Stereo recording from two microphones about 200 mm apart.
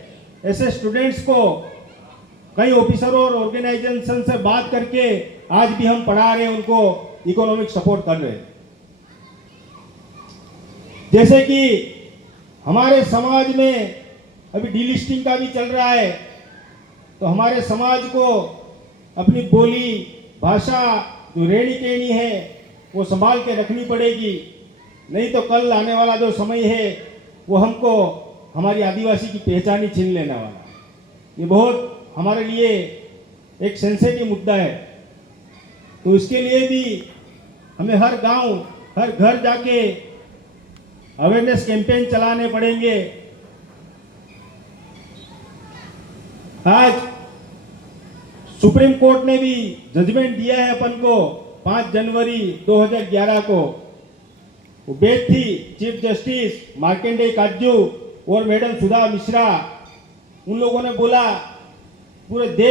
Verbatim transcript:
ऐसे स्टूडेंट्स को कई ऑफिसरों और ऑर्गेनाइजेशन से बात करके आज भी हम पढ़ा रहे हैं, उनको इकोनॉमिक सपोर्ट कर रहे हैं। जैसे कि हमारे समाज में अभी डीलिस्टिंग का भी चल रहा है, तो हमारे समाज को अपनी बोली भाषा जो रहनी कहनी है वो संभाल के रखनी पड़ेगी, नहीं तो कल आने वाला जो समय है वो हमको हमारी आदिवासी की पहचान ही छीन लेने वाला। ये बहुत हमारे लिए एक सेंसिटिव मुद्दा है, तो इसके लिए भी हमें हर गांव हर घर जाके अवेयरनेस कैंपेन चलाने पड़ेंगे। आज सुप्रीम कोर्ट ने भी जजमेंट दिया है अपन को पाँच जनवरी दो हज़ार ग्यारह को। वो बेंच थी चीफ जस्टिस मार्कंडेय काटजू और मैडम सुधा मिश्रा। उन लोगों ने बोला पूरे देश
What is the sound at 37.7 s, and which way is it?
A man's voice, 50° right (ahead or behind).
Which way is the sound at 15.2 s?
35° right (ahead or behind).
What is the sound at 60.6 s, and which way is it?
A man's voice, 35° right (ahead or behind).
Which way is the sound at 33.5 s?
35° right (ahead or behind).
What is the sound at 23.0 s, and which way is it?
A man's voice, 35° right (ahead or behind).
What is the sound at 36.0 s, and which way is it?
A man's voice, 40° right (ahead or behind).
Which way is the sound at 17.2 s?
35° right (ahead or behind).